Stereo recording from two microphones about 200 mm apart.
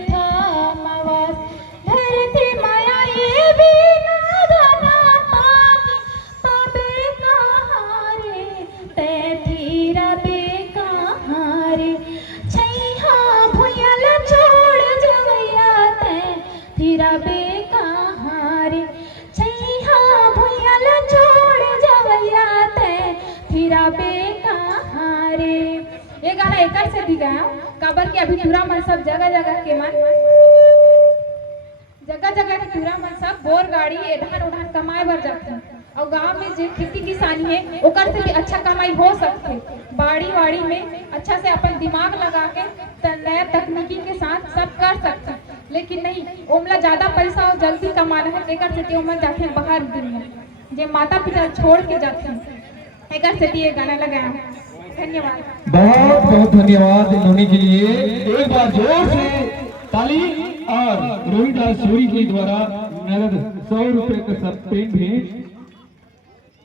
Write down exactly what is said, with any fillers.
ये गाना एकर से भी गाया काबर के अभी टूरा मन सब जगह जगह के मन जगह जगह के टूरा मन सब बोर गाड़ी एधान उधान कमाए बर जाथे और गांव में जो खेती किसानी है ओकर से भी अच्छा कमाई हो सकते बाड़ी वाड़ी में अच्छा से अपन दिमाग लगा के नया तकनीकी के साथ सब कर सकते लेकिन नहीं ओमला ज्यादा पैसा और जल्दी कमाना है एकर से ओमन जाथे बाहर दुनिया जे माता पिता छोड़ के जाते एकर से ये गाना लगाया धन्यवाद बहुत बहुत धन्यवाद इन्होंने के लिए एक बार जोर से ताली और रोहित दास सूरी के द्वारा नगद सौ रुपए का सब पेन भेंट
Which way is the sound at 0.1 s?
55° left (ahead or behind).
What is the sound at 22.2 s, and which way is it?
Carnatic music, 50° left (ahead or behind).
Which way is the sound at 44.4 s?
50° left (ahead or behind).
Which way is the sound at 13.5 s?
50° left (ahead or behind).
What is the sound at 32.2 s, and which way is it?
A woman's voice, 50° left (ahead or behind).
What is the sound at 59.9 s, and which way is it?
A man's voice, 40° left (ahead or behind).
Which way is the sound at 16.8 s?
55° left (ahead or behind).